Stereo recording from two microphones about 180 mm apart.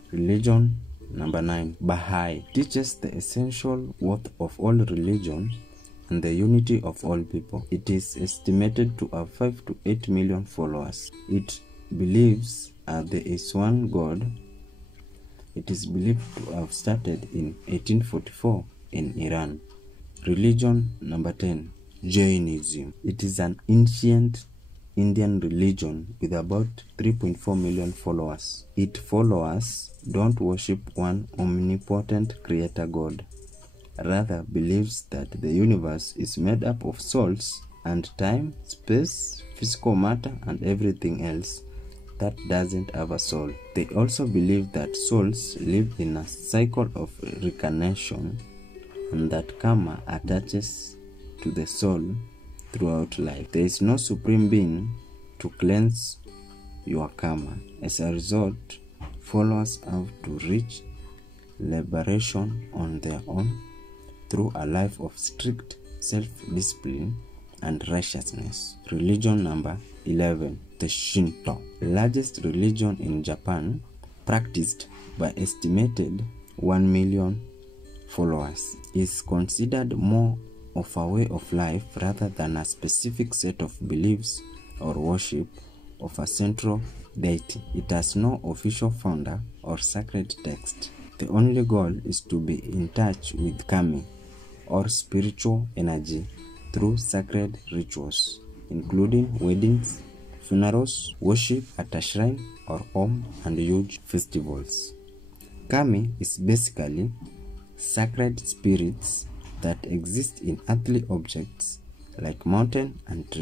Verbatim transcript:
Religion. Number nine. Baha'i teaches the essential worth of all religion and the unity of all people. It is estimated to have five to eight million followers. It believes uh, there is one God. It is believed to have started in eighteen forty-four in Iran. Religion. Number ten. Jainism. It is an ancient Indian religion with about three point four million followers. Its followers don't worship one omnipotent creator God, rather believes that the universe is made up of souls and time, space, physical matter, and everything else that doesn't have a soul. They also believe that souls live in a cycle of reincarnation and that karma attaches to the soul throughout life. There is no supreme being to cleanse your karma. As a result, followers have to reach liberation on their own through a life of strict self-discipline and righteousness. Religion. Number eleven. The Shinto. Largest religion in Japan, practiced by estimated one million followers, is considered more of a way of life rather than a specific set of beliefs or worship of a central deity. It has no official founder or sacred text. The only goal is to be in touch with kami, or spiritual energy, through sacred rituals, including weddings, funerals, worship at a shrine or home, and huge festivals. Kami is basically sacred spirits that exist in earthly objects like mountain and trees.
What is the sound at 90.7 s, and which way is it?
Speech, 25° right (ahead or behind).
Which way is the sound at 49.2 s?
25° right (ahead or behind).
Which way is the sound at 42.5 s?
30° right (ahead or behind).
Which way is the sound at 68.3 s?
30° right (ahead or behind).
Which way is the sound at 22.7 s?
30° right (ahead or behind).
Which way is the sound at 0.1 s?
25° right (ahead or behind).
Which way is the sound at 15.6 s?
25° right (ahead or behind).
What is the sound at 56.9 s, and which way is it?
Speech, 30° right (ahead or behind).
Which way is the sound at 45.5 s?
30° right (ahead or behind).